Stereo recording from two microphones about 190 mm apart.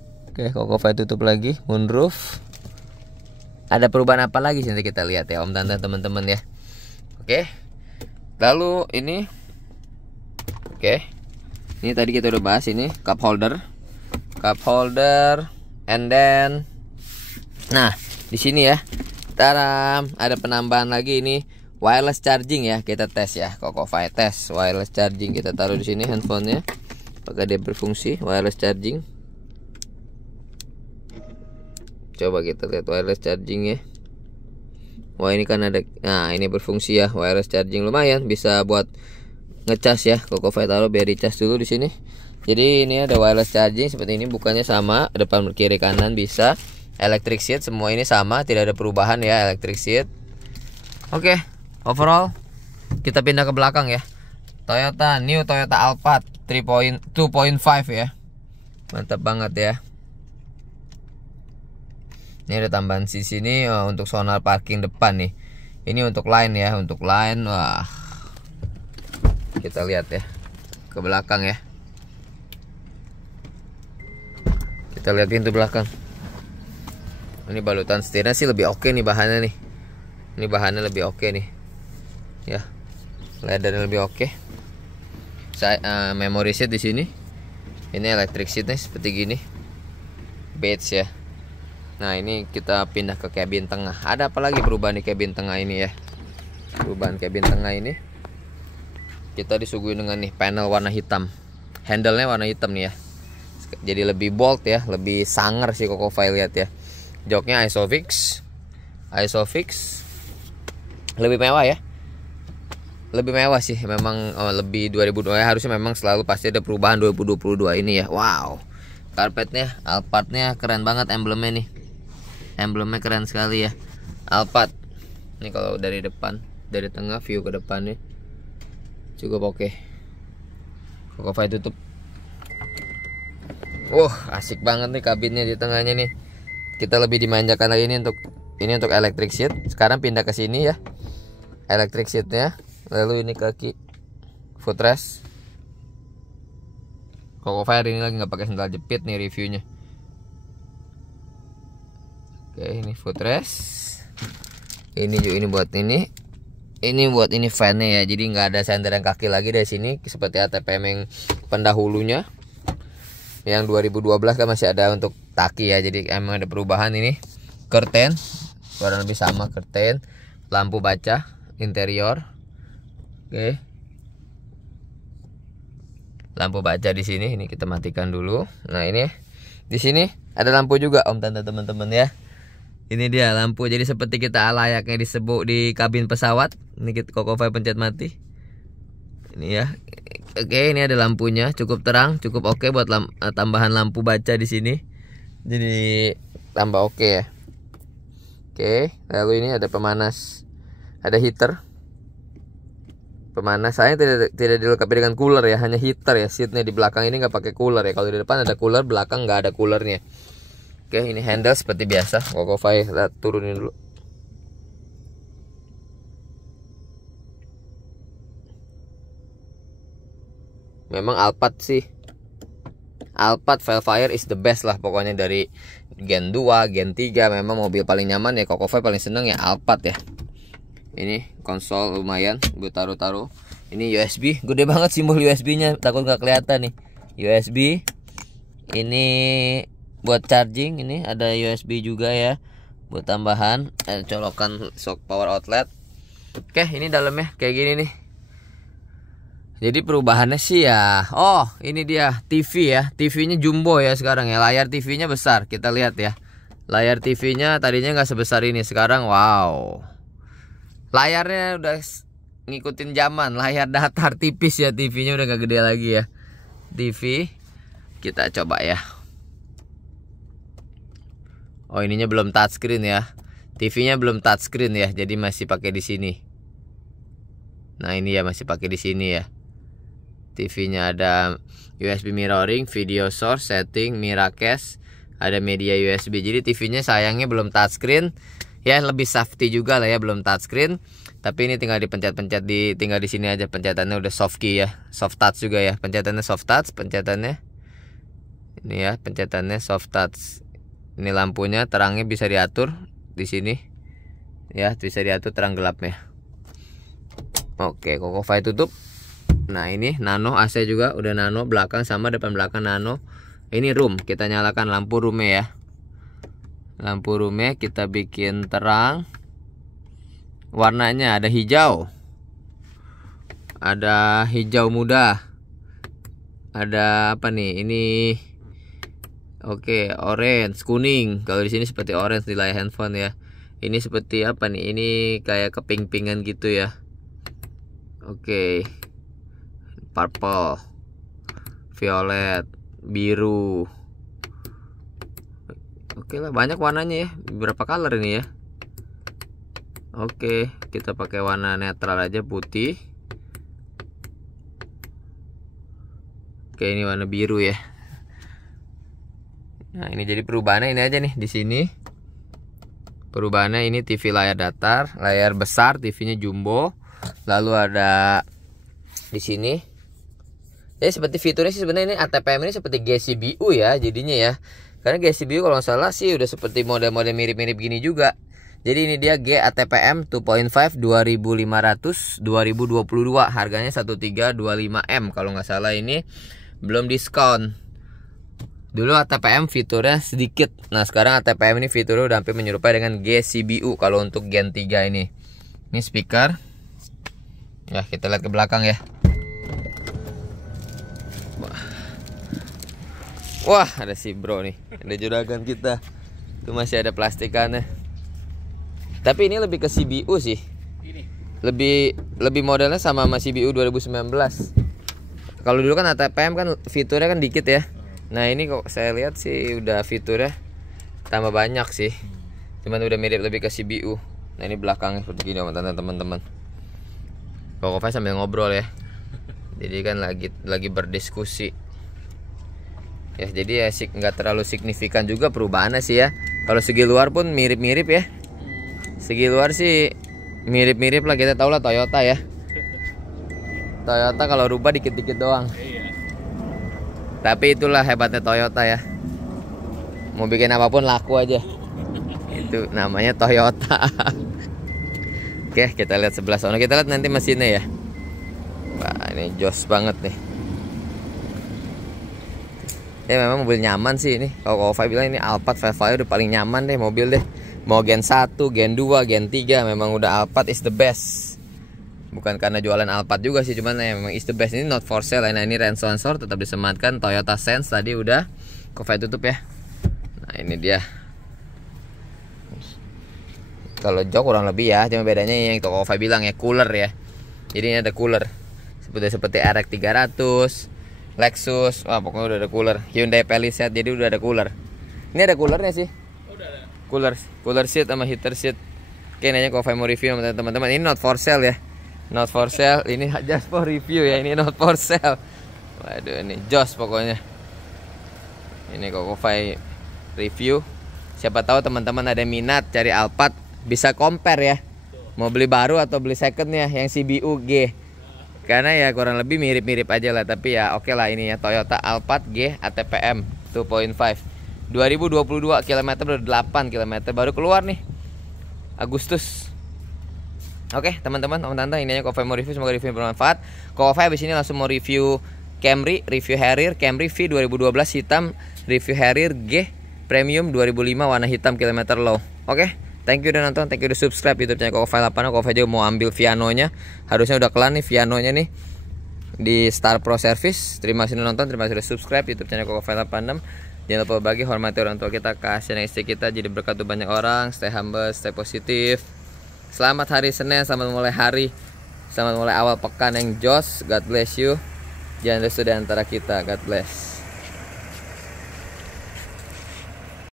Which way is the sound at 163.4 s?
15° right (ahead or behind).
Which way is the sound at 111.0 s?
10° right (ahead or behind).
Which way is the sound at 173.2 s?
20° left (ahead or behind).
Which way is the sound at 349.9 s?
5° left (ahead or behind).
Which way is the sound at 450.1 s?
20° right (ahead or behind).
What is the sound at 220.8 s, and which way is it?
A man's voice, centre (ahead or behind).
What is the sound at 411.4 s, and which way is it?
Speech, 5° right (ahead or behind).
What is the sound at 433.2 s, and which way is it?
Speech, 5° right (ahead or behind).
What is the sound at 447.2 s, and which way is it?
Speech, 5° right (ahead or behind).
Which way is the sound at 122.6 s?
5° left (ahead or behind).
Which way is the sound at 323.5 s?
Centre (ahead or behind).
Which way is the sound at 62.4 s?
10° right (ahead or behind).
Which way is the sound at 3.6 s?
25° right (ahead or behind).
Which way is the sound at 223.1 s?
5° left (ahead or behind).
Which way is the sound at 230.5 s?
10° right (ahead or behind).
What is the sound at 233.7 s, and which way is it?
Speech, 5° right (ahead or behind).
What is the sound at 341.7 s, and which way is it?
Speech, centre (ahead or behind).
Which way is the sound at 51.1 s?
5° right (ahead or behind).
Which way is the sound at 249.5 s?
25° right (ahead or behind).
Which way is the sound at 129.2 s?
Centre (ahead or behind).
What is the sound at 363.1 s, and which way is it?
Speech, 5° left (ahead or behind).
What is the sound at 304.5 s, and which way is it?
Speech, 15° left (ahead or behind).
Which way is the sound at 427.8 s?
5° right (ahead or behind).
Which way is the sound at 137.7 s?
5° right (ahead or behind).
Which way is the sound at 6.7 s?
5° right (ahead or behind).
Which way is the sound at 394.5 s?
10° left (ahead or behind).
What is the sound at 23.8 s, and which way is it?
Speech, 5° left (ahead or behind).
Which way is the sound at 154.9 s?
20° right (ahead or behind).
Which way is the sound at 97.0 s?
15° left (ahead or behind).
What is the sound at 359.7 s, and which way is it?
Speech, 10° right (ahead or behind).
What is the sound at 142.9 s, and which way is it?
Speech, 20° right (ahead or behind).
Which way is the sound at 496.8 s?
10° right (ahead or behind).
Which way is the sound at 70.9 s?
15° left (ahead or behind).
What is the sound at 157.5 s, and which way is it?
Speech, 10° right (ahead or behind).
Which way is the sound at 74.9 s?
10° right (ahead or behind).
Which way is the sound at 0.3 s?
20° right (ahead or behind).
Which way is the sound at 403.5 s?
Centre (ahead or behind).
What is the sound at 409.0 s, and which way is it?
Speech, 5° left (ahead or behind).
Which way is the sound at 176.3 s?
Centre (ahead or behind).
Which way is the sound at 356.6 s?
5° left (ahead or behind).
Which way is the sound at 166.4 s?
5° right (ahead or behind).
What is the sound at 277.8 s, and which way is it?
Speech, centre (ahead or behind).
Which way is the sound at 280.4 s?
5° right (ahead or behind).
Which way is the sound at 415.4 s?
5° right (ahead or behind).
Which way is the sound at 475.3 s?
Centre (ahead or behind).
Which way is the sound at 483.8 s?
15° right (ahead or behind).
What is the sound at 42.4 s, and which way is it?
Speech, 30° right (ahead or behind).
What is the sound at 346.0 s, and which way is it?
Speech, 5° left (ahead or behind).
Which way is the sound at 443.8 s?
20° right (ahead or behind).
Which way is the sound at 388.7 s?
20° right (ahead or behind).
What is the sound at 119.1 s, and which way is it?
Speech, centre (ahead or behind).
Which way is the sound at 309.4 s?
15° right (ahead or behind).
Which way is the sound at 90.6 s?
5° right (ahead or behind).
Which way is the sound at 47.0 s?
Centre (ahead or behind).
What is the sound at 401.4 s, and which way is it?
Horse, 5° right (ahead or behind).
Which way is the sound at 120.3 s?
25° left (ahead or behind).